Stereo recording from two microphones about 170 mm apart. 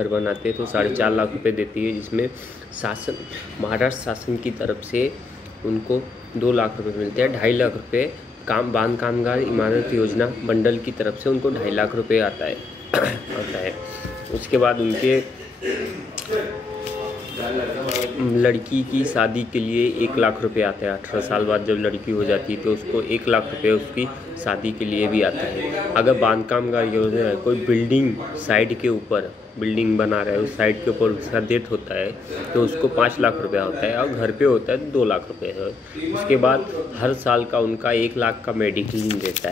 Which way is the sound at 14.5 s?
Centre (ahead or behind).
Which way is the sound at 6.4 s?
5° right (ahead or behind).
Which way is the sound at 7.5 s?
50° left (ahead or behind).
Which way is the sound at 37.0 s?
10° right (ahead or behind).